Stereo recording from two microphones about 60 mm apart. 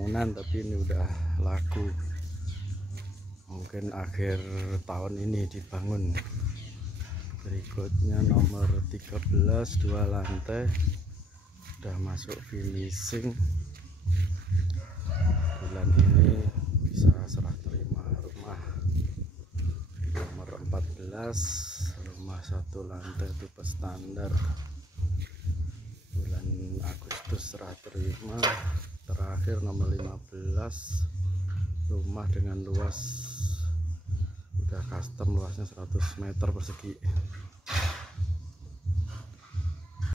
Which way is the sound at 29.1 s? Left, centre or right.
Right.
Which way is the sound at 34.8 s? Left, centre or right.
Centre.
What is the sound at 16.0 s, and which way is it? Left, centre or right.
Speech, centre.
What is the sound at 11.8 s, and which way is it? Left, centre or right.
Speech, centre.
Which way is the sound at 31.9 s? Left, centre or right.
Centre.